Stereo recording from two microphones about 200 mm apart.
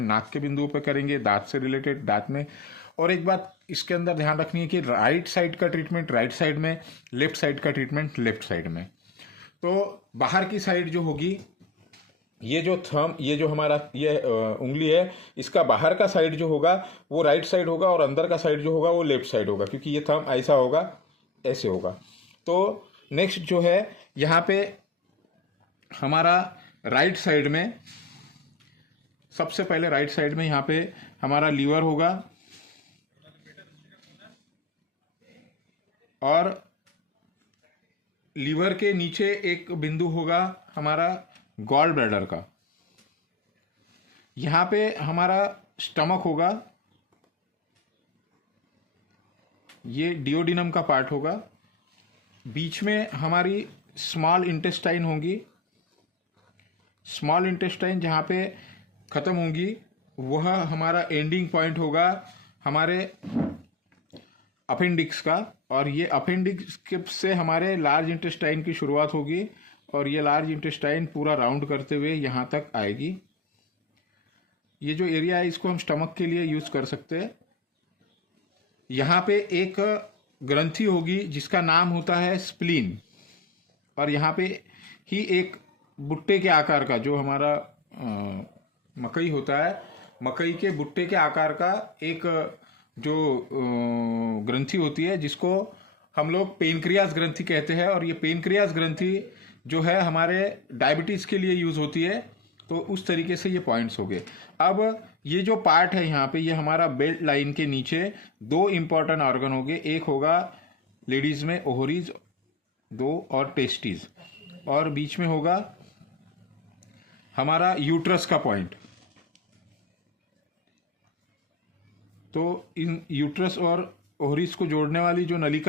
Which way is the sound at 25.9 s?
50° left (ahead or behind).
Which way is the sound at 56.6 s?
40° left (ahead or behind).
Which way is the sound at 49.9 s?
45° left (ahead or behind).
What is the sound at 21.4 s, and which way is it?
Speech, 30° left (ahead or behind).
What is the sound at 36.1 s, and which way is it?
Speech, 40° left (ahead or behind).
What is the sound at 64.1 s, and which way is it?
Speech, 45° left (ahead or behind).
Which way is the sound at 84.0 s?
45° left (ahead or behind).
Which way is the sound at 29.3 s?
50° left (ahead or behind).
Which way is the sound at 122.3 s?
45° left (ahead or behind).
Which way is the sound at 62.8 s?
45° left (ahead or behind).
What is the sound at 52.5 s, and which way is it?
Speech, 50° left (ahead or behind).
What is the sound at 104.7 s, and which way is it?
Speech, 50° left (ahead or behind).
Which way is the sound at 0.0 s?
50° left (ahead or behind).